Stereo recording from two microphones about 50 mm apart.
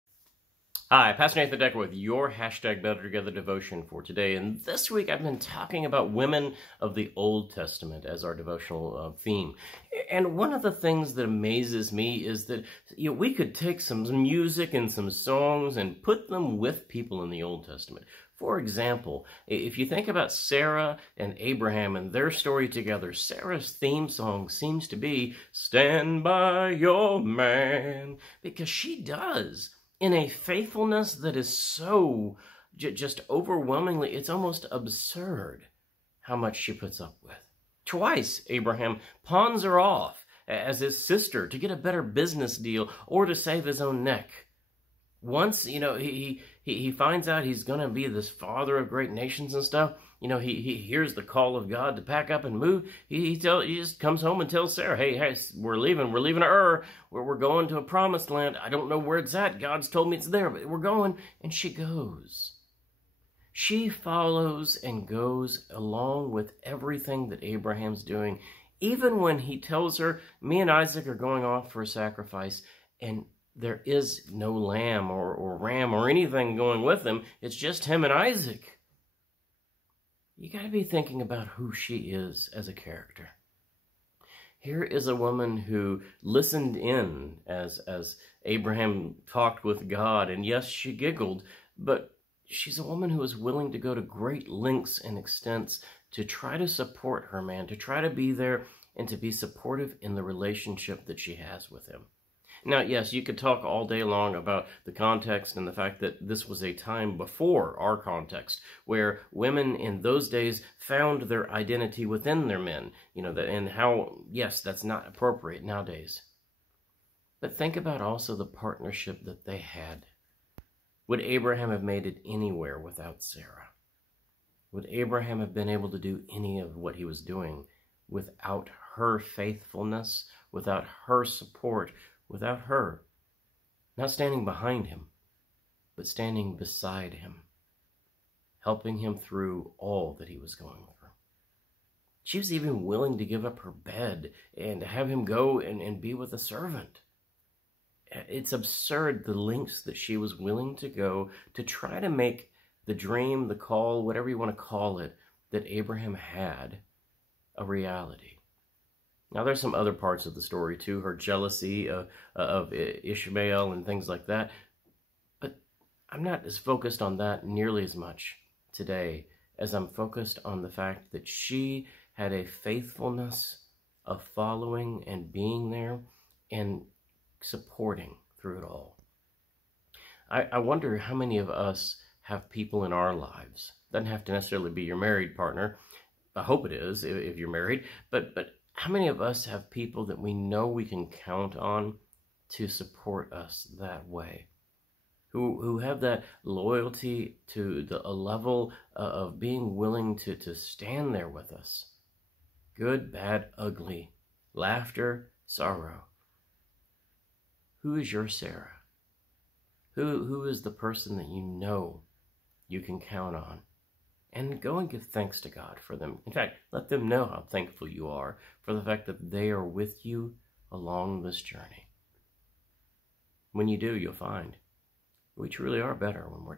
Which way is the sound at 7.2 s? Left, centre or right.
Right.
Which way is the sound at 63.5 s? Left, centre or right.
Right.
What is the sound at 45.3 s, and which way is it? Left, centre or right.
Speech, right.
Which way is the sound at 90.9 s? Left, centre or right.
Right.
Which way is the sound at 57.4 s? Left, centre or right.
Right.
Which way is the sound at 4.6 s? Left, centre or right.
Centre.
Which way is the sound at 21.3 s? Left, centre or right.
Right.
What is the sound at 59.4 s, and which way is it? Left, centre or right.
Speech, centre.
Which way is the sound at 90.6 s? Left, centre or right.
Centre.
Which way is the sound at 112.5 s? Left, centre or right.
Right.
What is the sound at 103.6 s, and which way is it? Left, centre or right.
Speech, right.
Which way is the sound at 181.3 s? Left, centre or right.
Centre.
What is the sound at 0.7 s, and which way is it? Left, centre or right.
Speech, right.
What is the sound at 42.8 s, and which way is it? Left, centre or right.
Speech, right.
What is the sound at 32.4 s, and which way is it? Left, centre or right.
Speech, right.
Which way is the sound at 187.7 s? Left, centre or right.
Right.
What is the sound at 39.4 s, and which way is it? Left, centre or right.
Speech, right.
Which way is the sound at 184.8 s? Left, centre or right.
Right.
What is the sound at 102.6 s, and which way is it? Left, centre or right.
Speech, right.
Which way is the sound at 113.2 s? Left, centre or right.
Right.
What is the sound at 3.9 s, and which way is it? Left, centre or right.
Speech, right.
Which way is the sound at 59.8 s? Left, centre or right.
Right.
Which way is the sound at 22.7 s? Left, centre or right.
Right.